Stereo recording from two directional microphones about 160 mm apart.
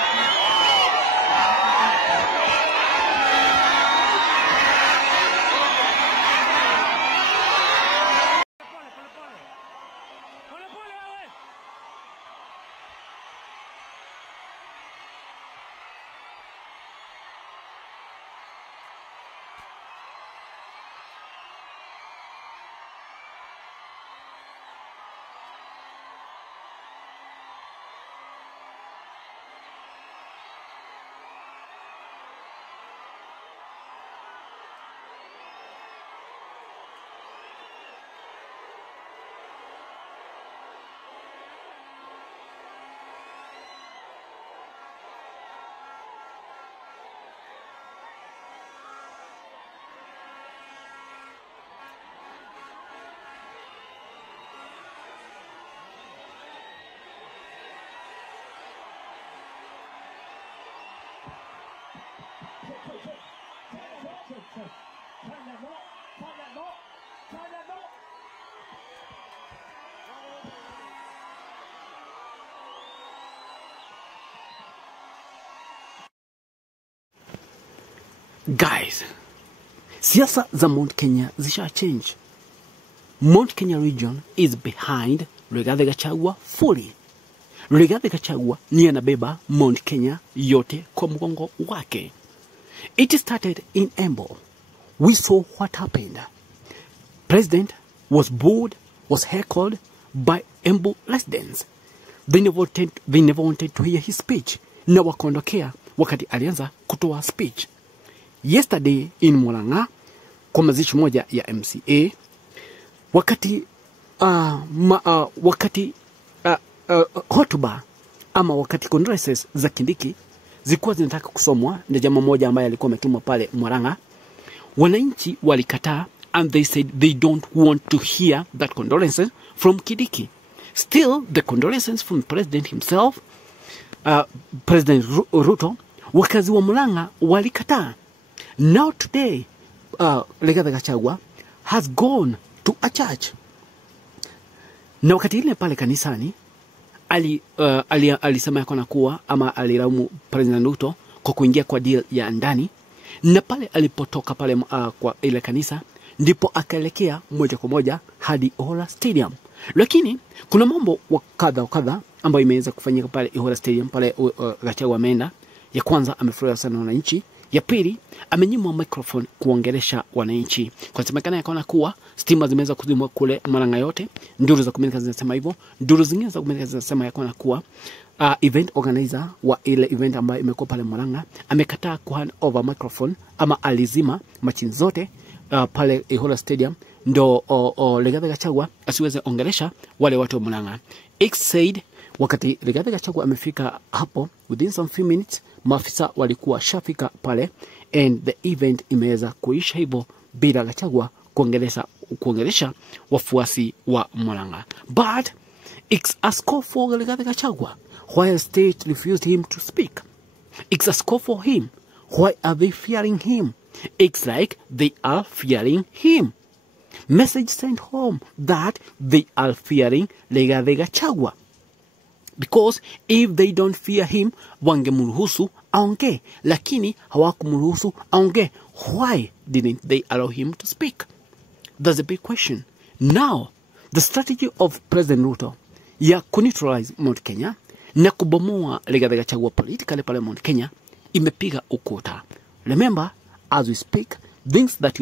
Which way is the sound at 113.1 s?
15° right (ahead or behind).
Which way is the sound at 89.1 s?
10° right (ahead or behind).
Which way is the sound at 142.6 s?
25° right (ahead or behind).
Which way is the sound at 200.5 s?
20° right (ahead or behind).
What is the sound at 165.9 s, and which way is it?
Speech, 15° right (ahead or behind).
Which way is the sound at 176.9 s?
10° right (ahead or behind).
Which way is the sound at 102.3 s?
Centre (ahead or behind).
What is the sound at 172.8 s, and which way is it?
Speech, 10° left (ahead or behind).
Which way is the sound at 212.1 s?
20° right (ahead or behind).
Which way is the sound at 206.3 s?
20° right (ahead or behind).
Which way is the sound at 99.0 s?
20° right (ahead or behind).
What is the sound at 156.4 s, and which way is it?
Speech, 15° right (ahead or behind).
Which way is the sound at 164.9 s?
Centre (ahead or behind).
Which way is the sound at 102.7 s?
15° right (ahead or behind).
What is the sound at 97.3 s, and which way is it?
Speech, 15° right (ahead or behind).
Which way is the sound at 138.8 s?
20° right (ahead or behind).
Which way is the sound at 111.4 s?
15° right (ahead or behind).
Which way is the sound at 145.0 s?
15° right (ahead or behind).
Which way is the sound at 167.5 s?
10° right (ahead or behind).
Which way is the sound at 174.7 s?
15° right (ahead or behind).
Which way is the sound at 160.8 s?
20° right (ahead or behind).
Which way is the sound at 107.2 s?
15° right (ahead or behind).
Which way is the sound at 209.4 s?
10° right (ahead or behind).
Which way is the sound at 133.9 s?
10° right (ahead or behind).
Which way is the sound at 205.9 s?
Centre (ahead or behind).